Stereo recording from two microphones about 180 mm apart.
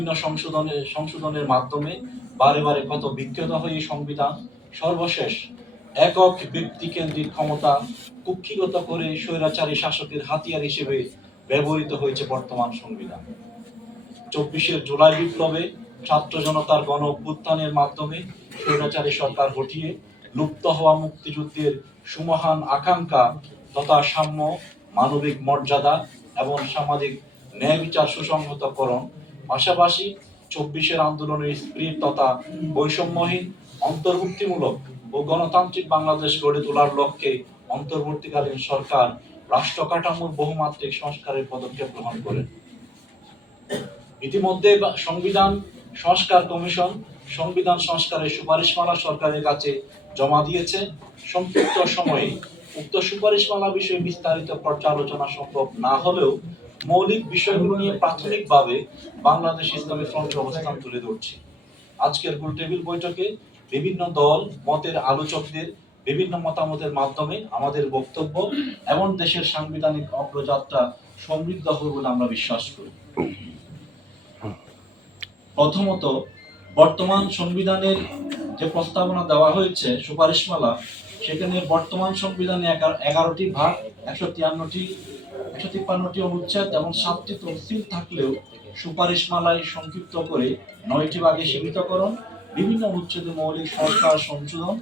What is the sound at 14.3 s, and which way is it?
Speech, 10° right (ahead or behind).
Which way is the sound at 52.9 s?
15° right (ahead or behind).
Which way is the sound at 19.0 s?
15° right (ahead or behind).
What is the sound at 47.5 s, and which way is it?
A man's voice, 10° right (ahead or behind).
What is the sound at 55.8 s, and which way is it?
A man's voice, 15° right (ahead or behind).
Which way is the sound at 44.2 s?
10° right (ahead or behind).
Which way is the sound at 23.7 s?
10° right (ahead or behind).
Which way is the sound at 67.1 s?
15° right (ahead or behind).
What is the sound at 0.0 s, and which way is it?
Speech, 10° right (ahead or behind).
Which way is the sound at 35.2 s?
10° right (ahead or behind).